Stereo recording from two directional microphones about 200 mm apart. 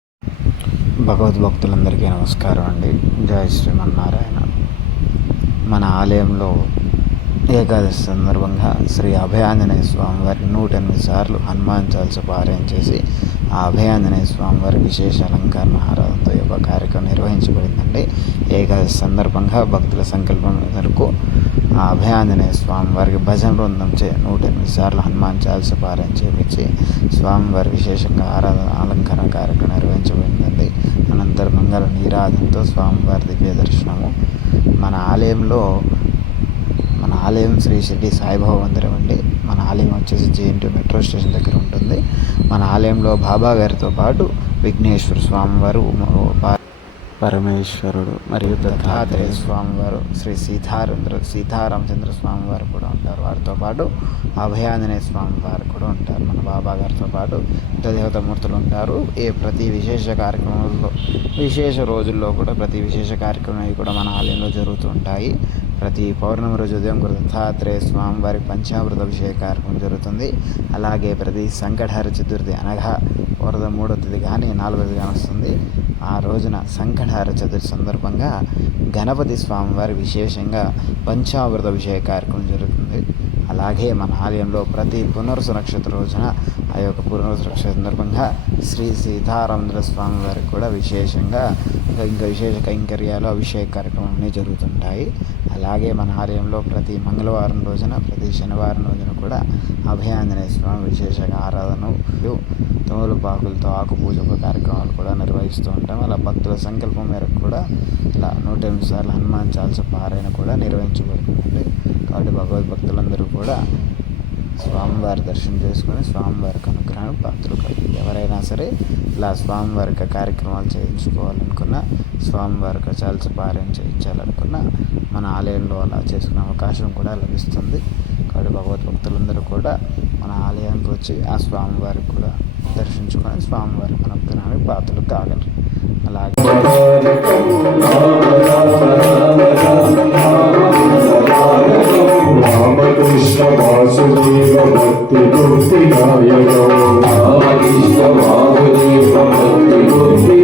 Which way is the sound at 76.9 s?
20° left (ahead or behind).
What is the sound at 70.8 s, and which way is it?
Speech, 20° left (ahead or behind).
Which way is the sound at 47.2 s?
25° left (ahead or behind).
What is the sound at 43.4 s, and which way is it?
Speech, 20° left (ahead or behind).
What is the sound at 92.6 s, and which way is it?
Speech, 25° left (ahead or behind).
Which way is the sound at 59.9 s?
25° left (ahead or behind).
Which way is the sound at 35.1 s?
15° left (ahead or behind).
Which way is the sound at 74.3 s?
15° left (ahead or behind).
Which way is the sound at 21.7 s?
20° left (ahead or behind).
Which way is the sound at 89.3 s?
20° left (ahead or behind).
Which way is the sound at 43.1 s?
5° left (ahead or behind).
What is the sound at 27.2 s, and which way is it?
Speech, 15° left (ahead or behind).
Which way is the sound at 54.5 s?
25° left (ahead or behind).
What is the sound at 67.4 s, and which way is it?
Speech, 20° left (ahead or behind).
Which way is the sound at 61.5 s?
25° left (ahead or behind).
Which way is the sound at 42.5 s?
25° left (ahead or behind).